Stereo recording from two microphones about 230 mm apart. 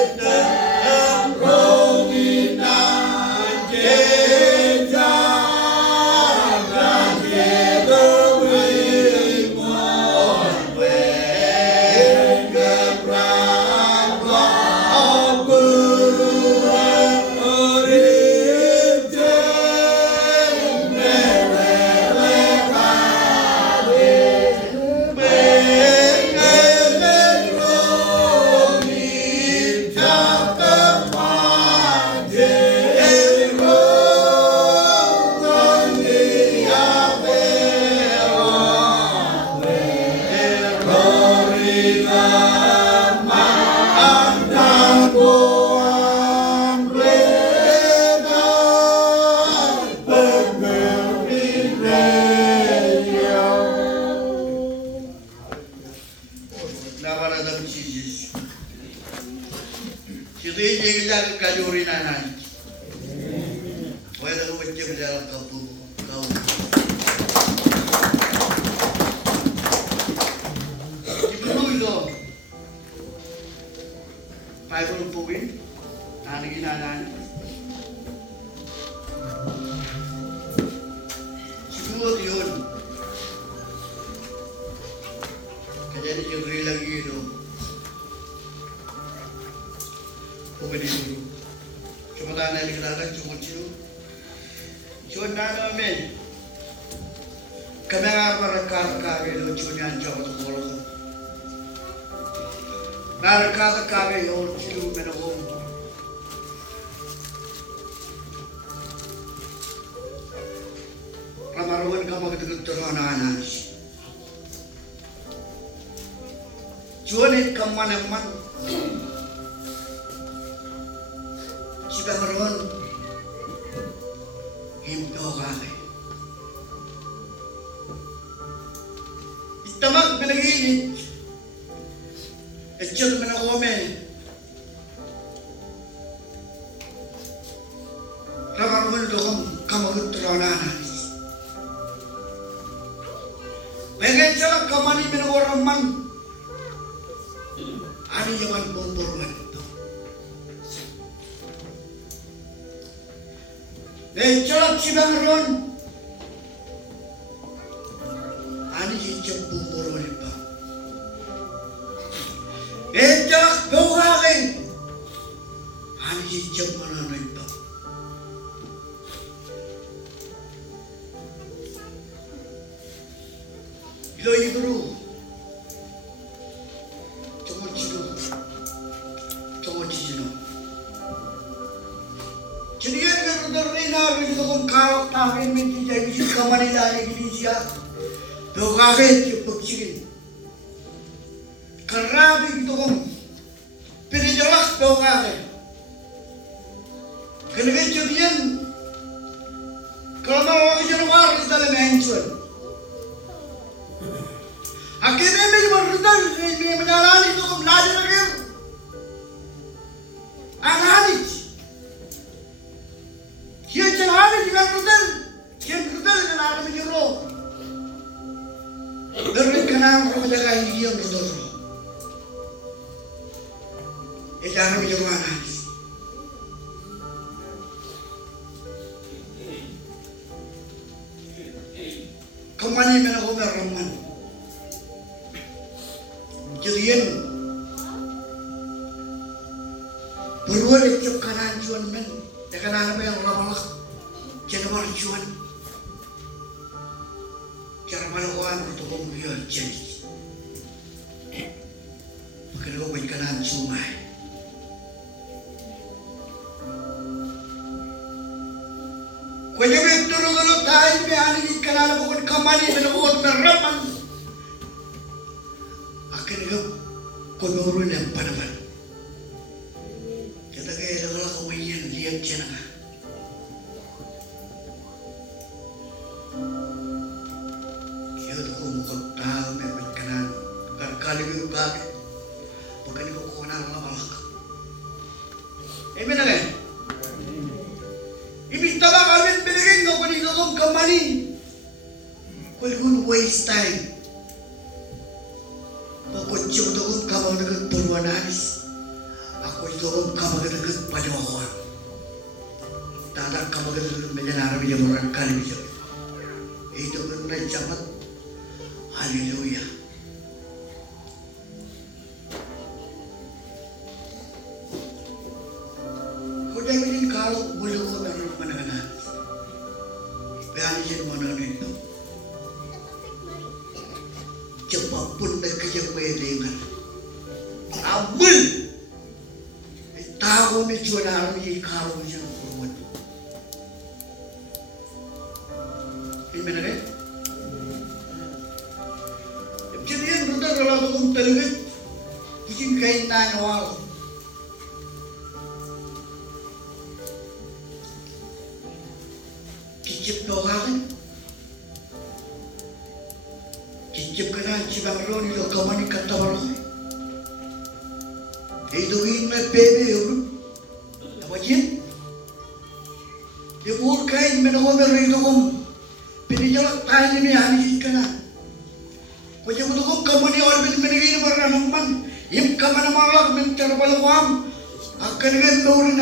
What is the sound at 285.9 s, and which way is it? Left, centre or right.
Music, right.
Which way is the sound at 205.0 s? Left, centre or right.
Right.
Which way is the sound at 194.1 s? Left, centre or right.
Right.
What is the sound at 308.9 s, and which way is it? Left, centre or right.
Speech, right.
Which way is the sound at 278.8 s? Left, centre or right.
Right.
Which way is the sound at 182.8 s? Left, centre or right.
Right.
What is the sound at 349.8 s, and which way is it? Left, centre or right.
Music, right.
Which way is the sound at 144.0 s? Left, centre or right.
Right.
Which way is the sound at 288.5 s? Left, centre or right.
Right.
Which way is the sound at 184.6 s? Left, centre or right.
Right.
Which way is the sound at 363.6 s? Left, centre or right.
Right.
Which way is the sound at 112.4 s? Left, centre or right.
Right.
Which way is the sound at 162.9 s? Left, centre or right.
Right.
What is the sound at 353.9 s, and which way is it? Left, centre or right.
A man's voice, right.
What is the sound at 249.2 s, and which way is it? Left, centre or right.
A man's voice, right.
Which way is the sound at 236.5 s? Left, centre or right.
Right.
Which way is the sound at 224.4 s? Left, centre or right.
Right.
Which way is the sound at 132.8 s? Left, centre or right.
Right.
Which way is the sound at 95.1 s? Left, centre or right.
Right.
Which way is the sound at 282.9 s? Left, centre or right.
Right.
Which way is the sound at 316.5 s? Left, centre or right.
Right.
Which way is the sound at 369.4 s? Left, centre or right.
Right.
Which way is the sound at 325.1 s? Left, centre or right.
Right.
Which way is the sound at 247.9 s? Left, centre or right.
Right.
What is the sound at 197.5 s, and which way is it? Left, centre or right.
A man's voice, right.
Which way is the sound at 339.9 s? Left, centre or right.
Right.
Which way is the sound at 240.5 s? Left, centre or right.
Right.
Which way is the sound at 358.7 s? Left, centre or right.
Right.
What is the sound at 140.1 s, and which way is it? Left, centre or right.
A man's voice, right.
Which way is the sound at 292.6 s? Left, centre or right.
Right.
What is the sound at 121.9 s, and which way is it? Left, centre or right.
A man's voice, right.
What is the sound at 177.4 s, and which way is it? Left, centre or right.
Music, right.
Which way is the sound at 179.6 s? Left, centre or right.
Right.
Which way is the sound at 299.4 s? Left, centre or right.
Right.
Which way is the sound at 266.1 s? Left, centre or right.
Right.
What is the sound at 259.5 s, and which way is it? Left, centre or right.
Speech, right.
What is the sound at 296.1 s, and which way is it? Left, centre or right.
Music, right.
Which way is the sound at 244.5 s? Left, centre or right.
Right.